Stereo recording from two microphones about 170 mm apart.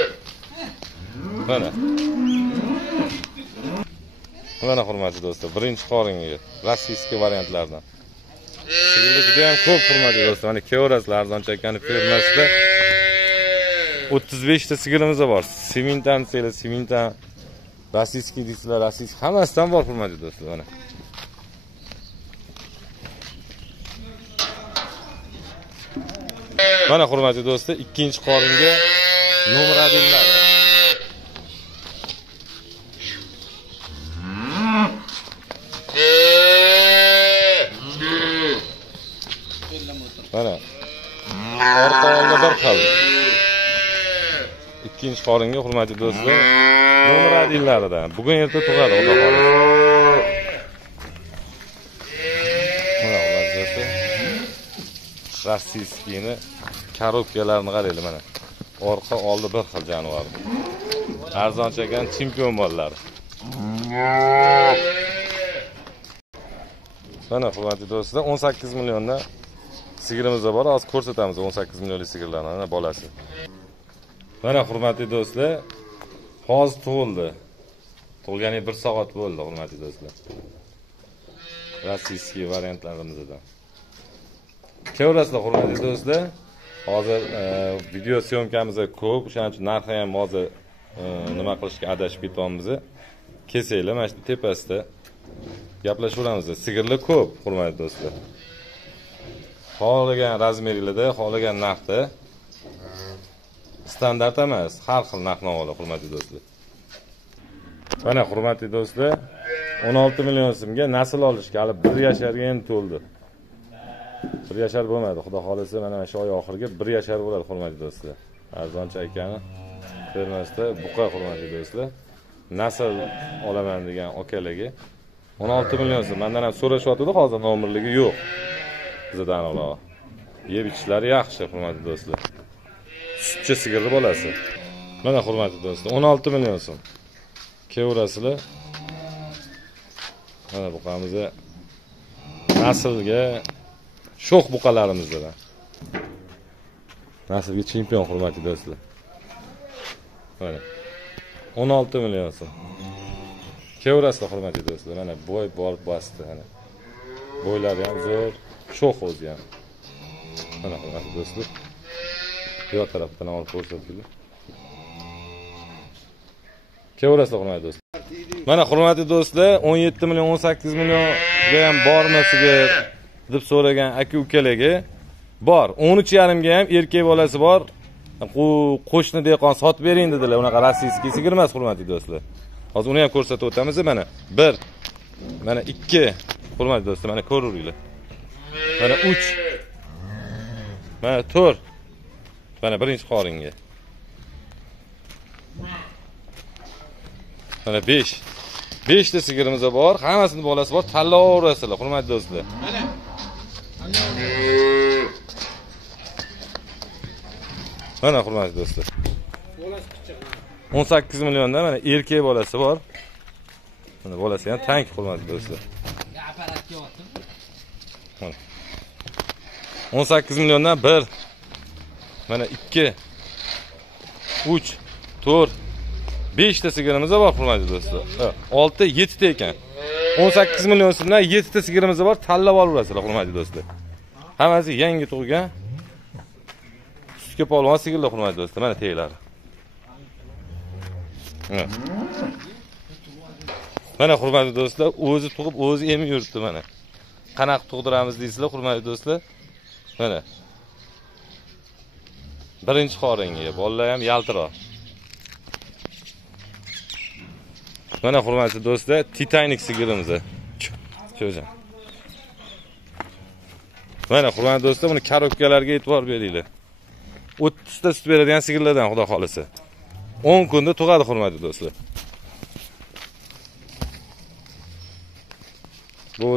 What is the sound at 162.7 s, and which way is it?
A man's voice, 15° left (ahead or behind).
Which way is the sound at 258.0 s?
5° left (ahead or behind).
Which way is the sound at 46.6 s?
50° left (ahead or behind).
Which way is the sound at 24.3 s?
5° right (ahead or behind).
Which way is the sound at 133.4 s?
10° left (ahead or behind).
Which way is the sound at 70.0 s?
10° left (ahead or behind).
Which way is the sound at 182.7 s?
Centre (ahead or behind).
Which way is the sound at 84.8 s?
15° left (ahead or behind).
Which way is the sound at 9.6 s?
65° left (ahead or behind).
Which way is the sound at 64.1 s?
15° right (ahead or behind).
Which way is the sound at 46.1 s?
40° left (ahead or behind).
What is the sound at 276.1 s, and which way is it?
Speech, 5° left (ahead or behind).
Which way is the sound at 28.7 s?
25° left (ahead or behind).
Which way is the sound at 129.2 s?
5° left (ahead or behind).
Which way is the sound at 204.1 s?
80° left.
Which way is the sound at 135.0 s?
Centre (ahead or behind).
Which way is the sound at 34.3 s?
5° right (ahead or behind).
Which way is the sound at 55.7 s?
5° left (ahead or behind).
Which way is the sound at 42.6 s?
30° left (ahead or behind).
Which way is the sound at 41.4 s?
15° left (ahead or behind).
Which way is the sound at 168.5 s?
Centre (ahead or behind).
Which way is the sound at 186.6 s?
5° left (ahead or behind).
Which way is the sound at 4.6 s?
15° left (ahead or behind).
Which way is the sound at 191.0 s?
5° right (ahead or behind).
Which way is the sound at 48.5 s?
5° right (ahead or behind).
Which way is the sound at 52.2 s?
65° left (ahead or behind).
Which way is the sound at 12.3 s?
10° right (ahead or behind).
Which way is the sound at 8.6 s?
70° left (ahead or behind).